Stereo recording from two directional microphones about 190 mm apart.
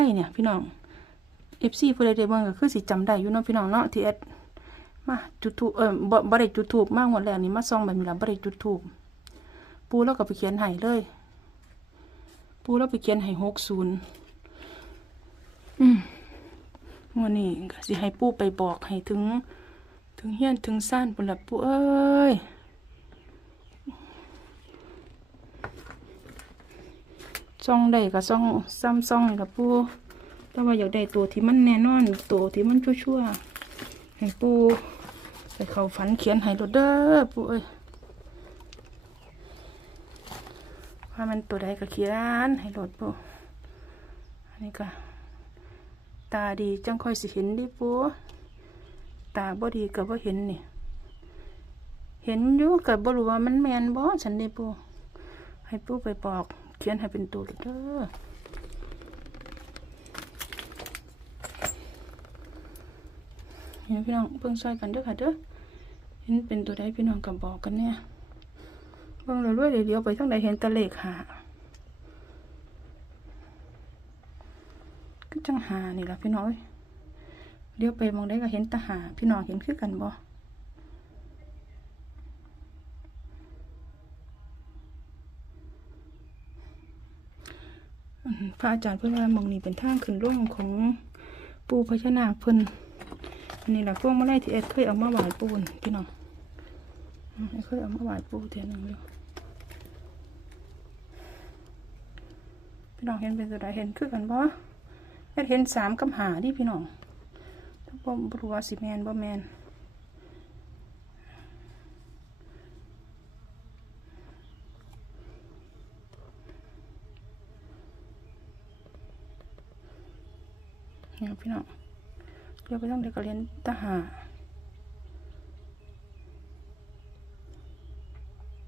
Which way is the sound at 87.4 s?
20° right (ahead or behind).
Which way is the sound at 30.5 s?
35° right (ahead or behind).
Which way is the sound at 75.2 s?
10° right (ahead or behind).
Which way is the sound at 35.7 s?
40° right (ahead or behind).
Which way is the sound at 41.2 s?
10° right (ahead or behind).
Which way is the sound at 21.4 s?
5° right (ahead or behind).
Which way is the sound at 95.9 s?
25° right (ahead or behind).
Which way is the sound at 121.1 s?
5° right (ahead or behind).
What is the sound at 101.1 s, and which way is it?
Vehicle, 10° right (ahead or behind).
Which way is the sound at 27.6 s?
25° right (ahead or behind).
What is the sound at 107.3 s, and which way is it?
A woman's voice, 20° right (ahead or behind).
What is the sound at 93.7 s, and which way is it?
Speech, 40° right (ahead or behind).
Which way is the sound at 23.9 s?
10° right (ahead or behind).